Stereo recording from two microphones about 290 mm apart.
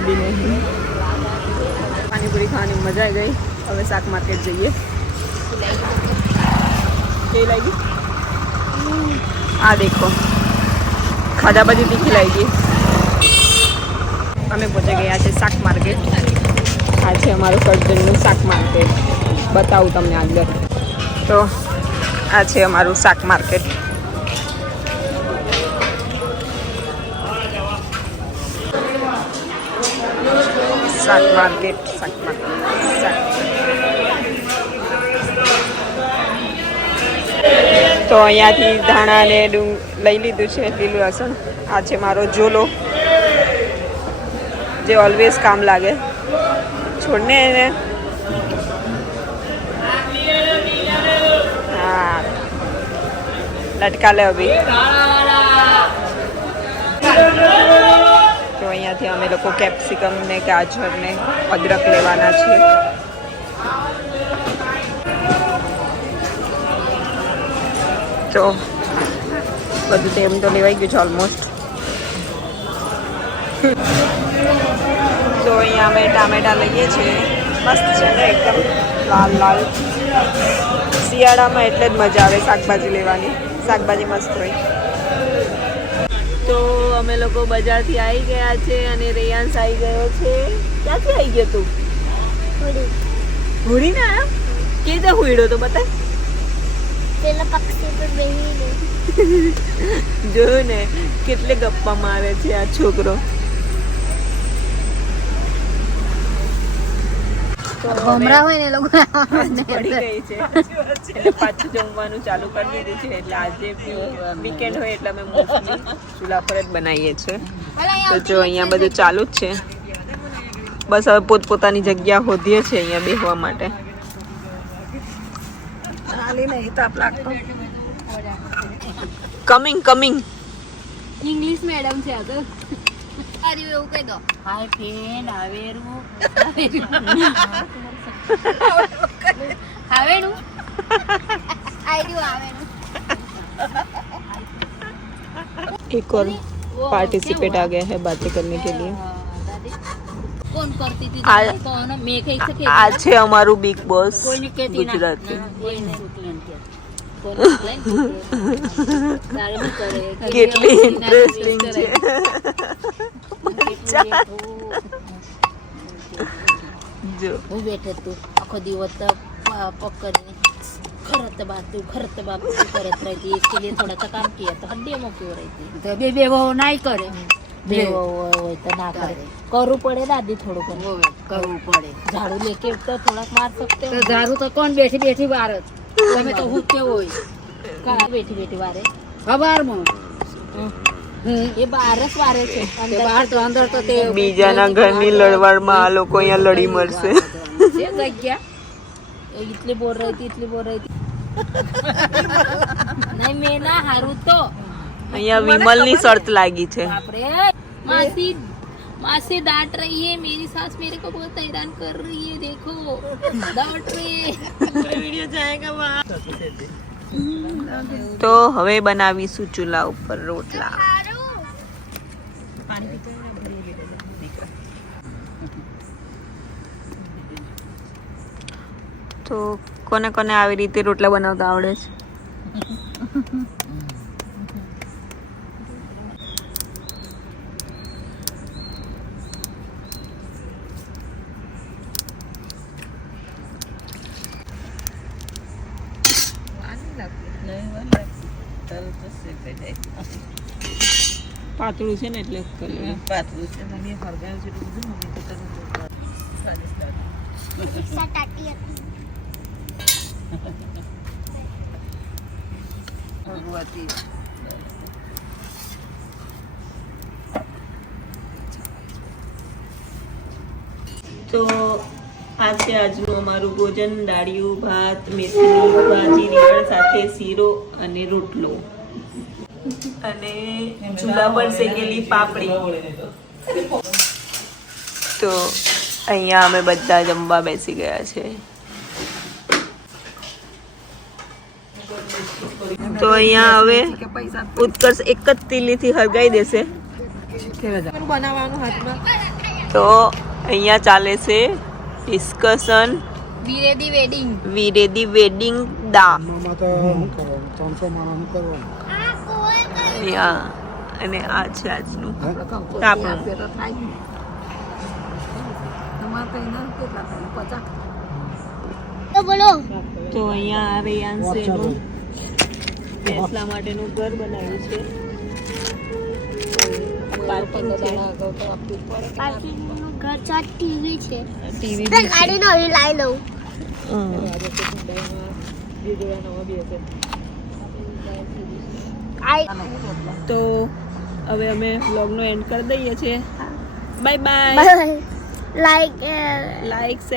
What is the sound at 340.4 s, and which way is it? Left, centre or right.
Speech, left.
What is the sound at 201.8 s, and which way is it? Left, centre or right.
Vehicle, centre.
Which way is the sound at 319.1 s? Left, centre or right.
Left.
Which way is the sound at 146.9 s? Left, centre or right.
Centre.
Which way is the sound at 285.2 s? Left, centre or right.
Centre.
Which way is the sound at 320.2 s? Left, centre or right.
Centre.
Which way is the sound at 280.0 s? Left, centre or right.
Centre.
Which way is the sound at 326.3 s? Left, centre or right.
Centre.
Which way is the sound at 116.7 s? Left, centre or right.
Left.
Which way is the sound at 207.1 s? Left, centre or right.
Centre.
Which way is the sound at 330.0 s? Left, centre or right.
Centre.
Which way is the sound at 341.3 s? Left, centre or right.
Centre.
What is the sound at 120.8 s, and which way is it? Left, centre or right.
Speech, centre.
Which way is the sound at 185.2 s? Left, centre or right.
Centre.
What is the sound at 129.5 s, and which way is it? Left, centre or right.
Speech, centre.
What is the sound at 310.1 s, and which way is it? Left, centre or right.
Speech, centre.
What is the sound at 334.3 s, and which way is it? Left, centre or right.
A child's voice, centre.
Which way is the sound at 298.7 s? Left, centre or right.
Right.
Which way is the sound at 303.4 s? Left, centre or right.
Right.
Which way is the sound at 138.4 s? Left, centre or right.
Centre.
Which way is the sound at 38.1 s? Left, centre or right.
Centre.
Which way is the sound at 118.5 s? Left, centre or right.
Centre.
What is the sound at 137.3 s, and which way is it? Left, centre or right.
Speech, right.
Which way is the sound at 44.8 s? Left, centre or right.
Centre.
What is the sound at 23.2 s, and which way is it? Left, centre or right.
Music, centre.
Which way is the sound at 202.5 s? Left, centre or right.
Centre.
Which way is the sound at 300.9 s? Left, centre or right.
Centre.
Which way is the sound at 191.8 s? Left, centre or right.
Left.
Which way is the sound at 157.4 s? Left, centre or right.
Centre.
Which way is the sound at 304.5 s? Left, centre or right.
Centre.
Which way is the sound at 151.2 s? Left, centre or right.
Centre.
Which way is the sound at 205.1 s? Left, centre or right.
Centre.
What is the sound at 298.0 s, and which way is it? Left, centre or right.
Speech, centre.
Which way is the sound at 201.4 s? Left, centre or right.
Right.